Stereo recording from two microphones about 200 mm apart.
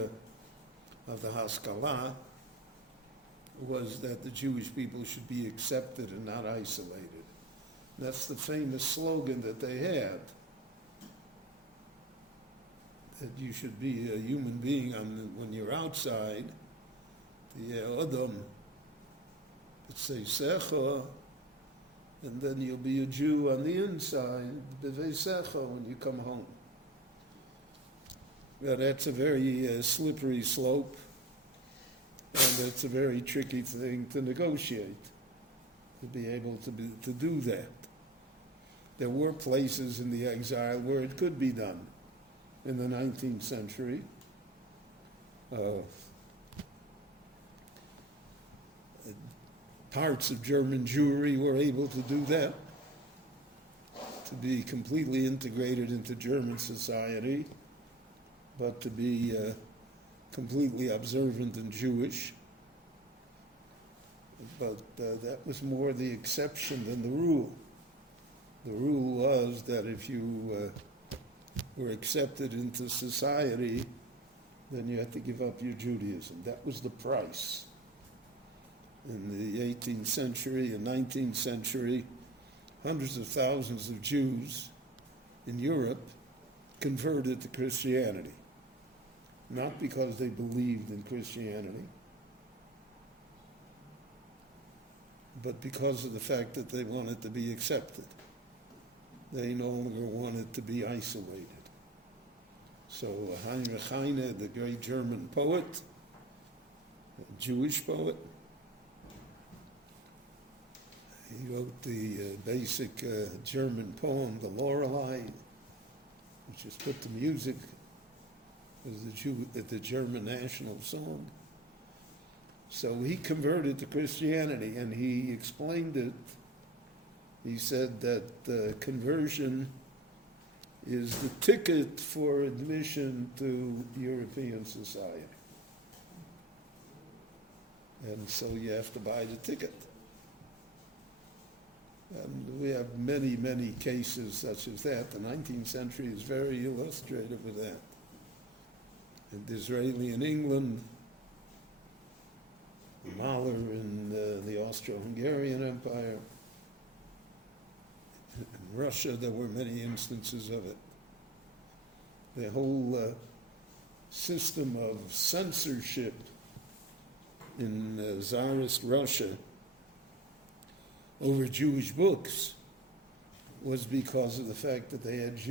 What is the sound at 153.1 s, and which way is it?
A man's voice, 55° right (ahead or behind).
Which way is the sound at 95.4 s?
55° right (ahead or behind).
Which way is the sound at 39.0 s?
60° right (ahead or behind).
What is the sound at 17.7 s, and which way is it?
A man's voice, 65° right (ahead or behind).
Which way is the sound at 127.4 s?
60° right (ahead or behind).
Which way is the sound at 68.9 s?
55° right (ahead or behind).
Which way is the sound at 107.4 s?
60° right (ahead or behind).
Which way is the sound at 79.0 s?
60° right (ahead or behind).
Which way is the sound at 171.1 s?
55° right (ahead or behind).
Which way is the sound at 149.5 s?
60° right (ahead or behind).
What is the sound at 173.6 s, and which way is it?
Speech, 55° right (ahead or behind).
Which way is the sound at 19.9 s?
65° right (ahead or behind).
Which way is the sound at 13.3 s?
60° right (ahead or behind).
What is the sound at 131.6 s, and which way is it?
A man's voice, 60° right (ahead or behind).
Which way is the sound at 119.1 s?
55° right (ahead or behind).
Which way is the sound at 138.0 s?
60° right (ahead or behind).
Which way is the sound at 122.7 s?
55° right (ahead or behind).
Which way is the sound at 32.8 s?
55° right (ahead or behind).